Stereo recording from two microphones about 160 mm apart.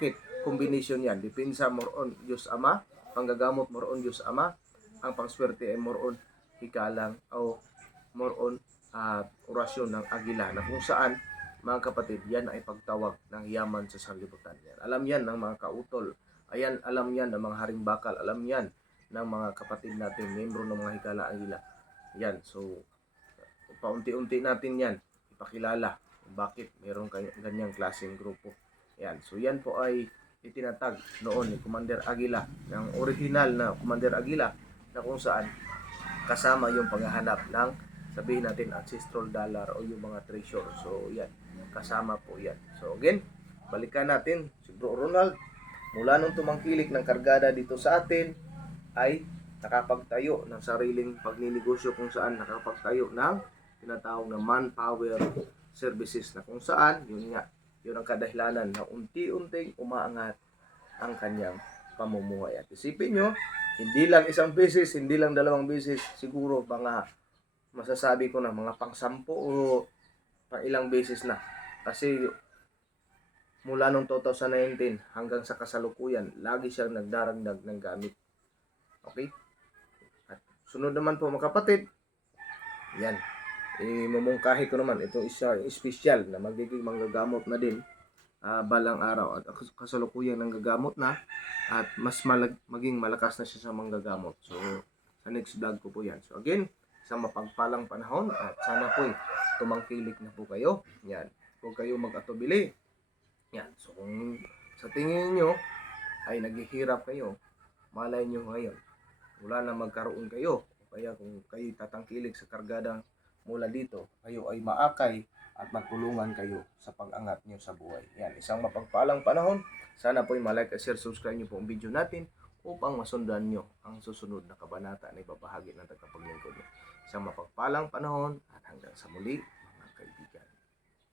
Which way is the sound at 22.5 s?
10° left (ahead or behind).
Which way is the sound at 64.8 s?
5° left (ahead or behind).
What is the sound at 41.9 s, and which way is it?
Speech, 10° left (ahead or behind).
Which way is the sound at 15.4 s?
15° left (ahead or behind).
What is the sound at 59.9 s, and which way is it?
Speech, 20° left (ahead or behind).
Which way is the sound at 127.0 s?
5° left (ahead or behind).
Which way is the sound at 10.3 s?
30° left (ahead or behind).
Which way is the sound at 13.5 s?
10° left (ahead or behind).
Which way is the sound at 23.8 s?
10° left (ahead or behind).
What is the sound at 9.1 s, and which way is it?
Speech, 20° left (ahead or behind).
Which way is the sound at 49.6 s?
25° left (ahead or behind).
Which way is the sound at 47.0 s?
20° left (ahead or behind).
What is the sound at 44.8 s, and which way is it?
Speech, 10° left (ahead or behind).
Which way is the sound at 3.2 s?
25° left (ahead or behind).